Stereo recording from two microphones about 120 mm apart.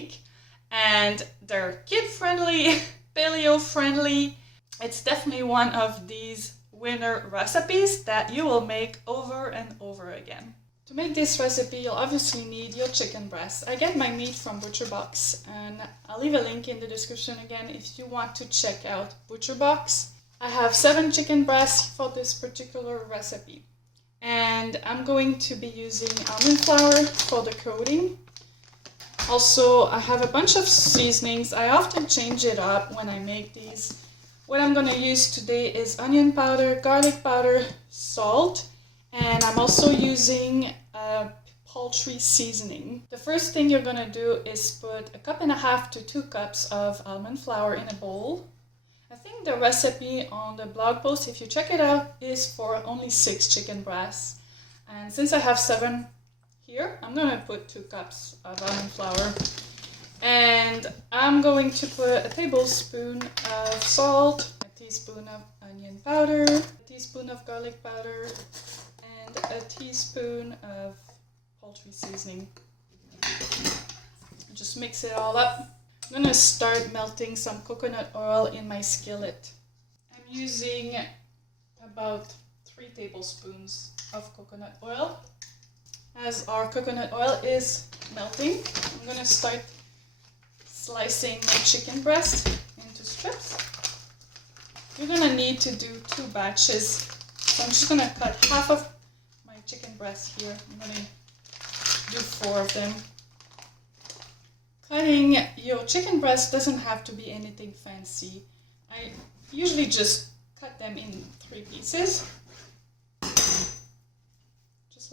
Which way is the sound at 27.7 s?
40° left (ahead or behind).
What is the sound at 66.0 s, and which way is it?
Speech, 55° left (ahead or behind).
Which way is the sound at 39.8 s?
45° left (ahead or behind).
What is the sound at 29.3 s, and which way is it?
Speech, 45° left (ahead or behind).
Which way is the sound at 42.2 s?
50° left (ahead or behind).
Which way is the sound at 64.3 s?
15° left (ahead or behind).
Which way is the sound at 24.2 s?
60° left (ahead or behind).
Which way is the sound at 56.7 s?
40° left (ahead or behind).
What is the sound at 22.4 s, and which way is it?
Speech, 55° left (ahead or behind).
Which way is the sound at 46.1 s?
45° left (ahead or behind).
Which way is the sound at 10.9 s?
55° left (ahead or behind).